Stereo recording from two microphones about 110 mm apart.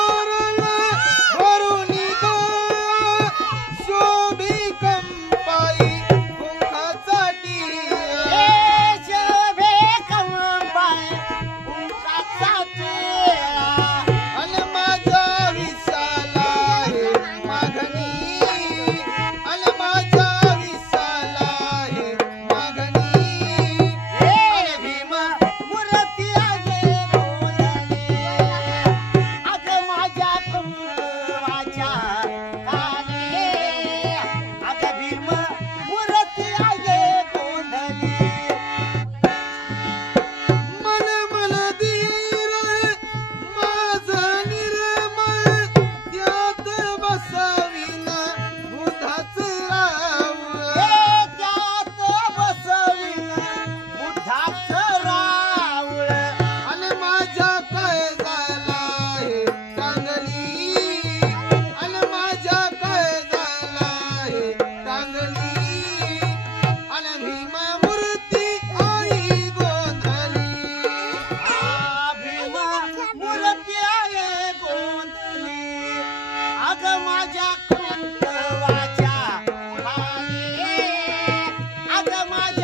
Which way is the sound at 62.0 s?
15° right (ahead or behind).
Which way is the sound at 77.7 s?
30° right (ahead or behind).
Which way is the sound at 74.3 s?
30° right (ahead or behind).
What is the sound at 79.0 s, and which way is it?
Music, 35° right (ahead or behind).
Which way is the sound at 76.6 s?
35° right (ahead or behind).